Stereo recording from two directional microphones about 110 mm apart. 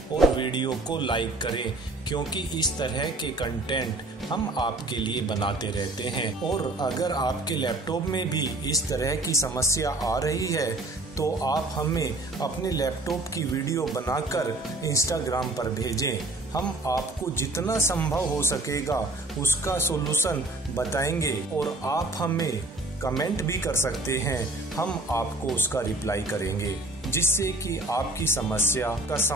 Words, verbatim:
और वीडियो को लाइक करें, क्योंकि इस तरह के कंटेंट हम आपके लिए बनाते रहते हैं। और अगर आपके लैपटॉप में भी इस तरह की समस्या आ रही है तो आप हमें अपने लैपटॉप की वीडियो बनाकर इंस्टाग्राम पर भेजें। हम आपको जितना संभव हो सकेगा उसका सॉल्यूशन बताएंगे और आप हमें कमेंट भी कर सकते हैं, हम आपको उसका रिप्लाई करेंगे, जिससे कि आपकी समस्या का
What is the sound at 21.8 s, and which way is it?
Music, 30° left (ahead or behind).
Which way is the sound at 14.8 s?
30° left (ahead or behind).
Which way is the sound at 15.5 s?
30° left (ahead or behind).